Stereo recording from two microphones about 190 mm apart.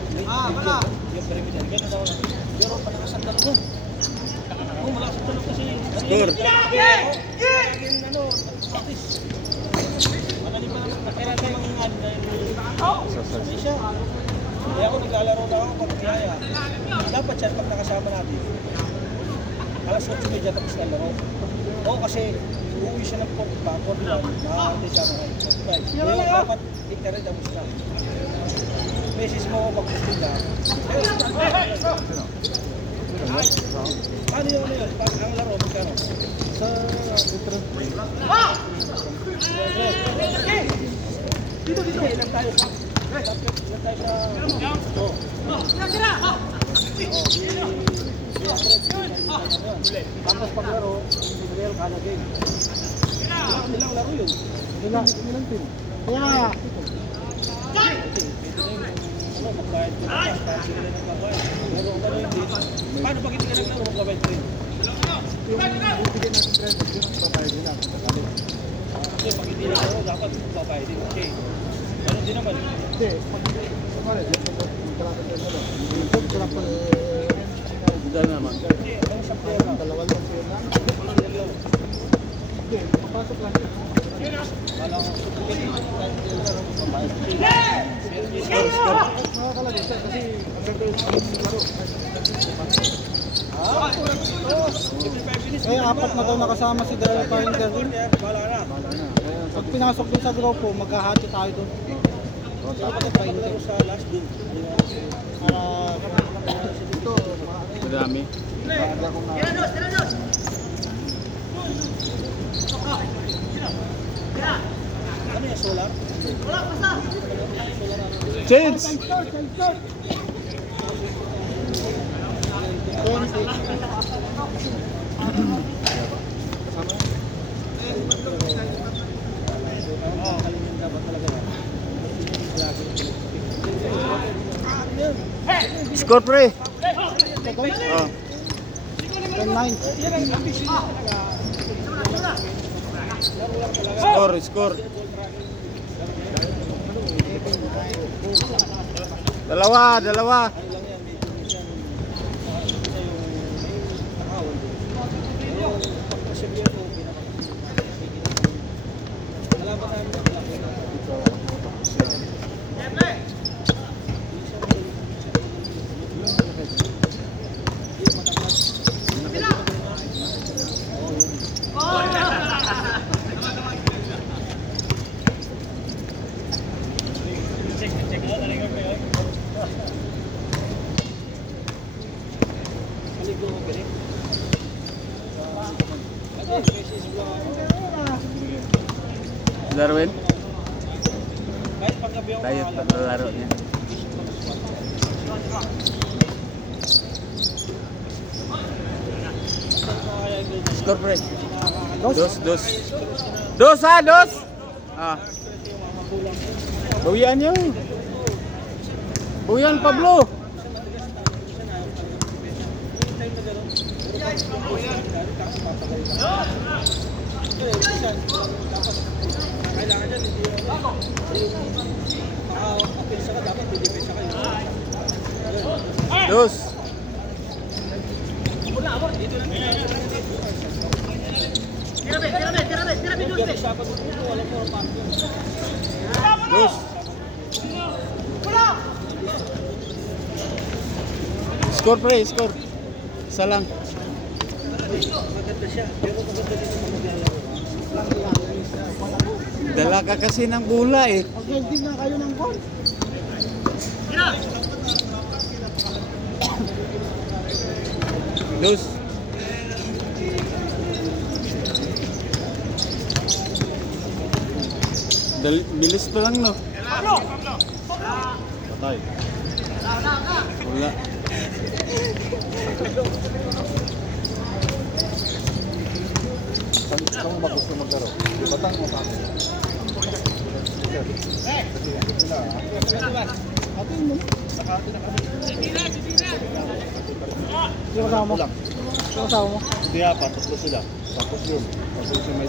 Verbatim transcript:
Ah, wala. Score. Kaya ako naglalaro na ako pag kaya. Dapat siya pag nakasama natin. Alas otso media tapos na laro. Oo kasi uuwi siya ng port ba? Port lang. Nakakante siya ng port five. Ngayon dapat iterin tapos na. Beses mo mag-gusto ka. Paano yung ano yun? Ang laro, magkano? Sa intro. Dito, dito. Ilan tayo sa... Ilan tayo sa... Oo. Tapos paglaro, real ka na game. Nilang laro yun. Nilang team. Kaya... Ano, magbayad ko na. Kahit sila ng magbayad. Pero ang gano'n hindi. Paano pag hindi ka naglaro, magbayad ko rin? Yung bibigyan natin credit, yun ang babayad din natin. Kasi pag hindi naglaro, dapat magbabayad din. Okay. Ganun din naman. Hindi. Pag hindi naglaro, yung contract ko hindi naman. Hindi, ang isang player lang. Dalawang lang player lang. Hindi, papasok lang yun. Walang hindi naglaro, magbabayad din. Nakakalagay siya kasi maganda yung laro. Kaya apat na daw nakasama si Daryl Painter din. Wala na. Pag pinasok din sa grupo, maghahati tayo doon. Sino ba ito Painter sa last din? Para ito, madami. Maaga ko na. Tiranos, tiranos! Ano yung solar? Wala, basta! Change! Score pre! Oh. ten nine. Score, score. Dalawa, dalawa. Darwin? Tayo paglalaro niya. Score pre. Dos, dos. Dos ha, dos! Ah. Bawian niyo. Bawian Pablo. Kailangan dyan, hindi yung maka-apilsa ka, dapat pidipisa kayo. Dos! Dito lang tirabe, tirabe, tirabe, tirabe, Dulce! Dos! Score pre, score! Isa lang. Maganda siya, pero maganda din ang maglalaro. Dala ka kasi ng bola eh. Mag-heading na kayo ng goal. Dos. Dal bilis pa lang no. Patay. Wala. Kung magusto maglaro, di batang mo kami. Eh! Atin mo. Sakati na kami. Sitira, sitira! Yung kasama mo? Yung kasama mo? Hindi ha, patok sila. Tapos yun. Tapos yung may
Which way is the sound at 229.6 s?
40° right (ahead or behind).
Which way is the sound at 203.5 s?
10° left (ahead or behind).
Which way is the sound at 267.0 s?
15° left (ahead or behind).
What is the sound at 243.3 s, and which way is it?
Speech, 35° left (ahead or behind).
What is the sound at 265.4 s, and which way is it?
Speech, 30° left (ahead or behind).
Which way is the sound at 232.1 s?
5° right (ahead or behind).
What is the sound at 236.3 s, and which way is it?
Speech, 45° left (ahead or behind).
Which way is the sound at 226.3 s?
20° left (ahead or behind).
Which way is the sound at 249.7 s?
35° right (ahead or behind).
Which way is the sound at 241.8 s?
35° left (ahead or behind).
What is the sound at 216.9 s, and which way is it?
A man's voice, 15° left (ahead or behind).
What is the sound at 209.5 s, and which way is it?
Speech, 25° left (ahead or behind).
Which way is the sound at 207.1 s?
25° left (ahead or behind).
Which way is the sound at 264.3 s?
15° right (ahead or behind).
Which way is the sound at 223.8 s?
5° left (ahead or behind).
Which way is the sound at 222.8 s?
5° right (ahead or behind).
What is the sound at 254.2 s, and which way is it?
Speech, centre (ahead or behind).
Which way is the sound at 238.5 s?
35° right (ahead or behind).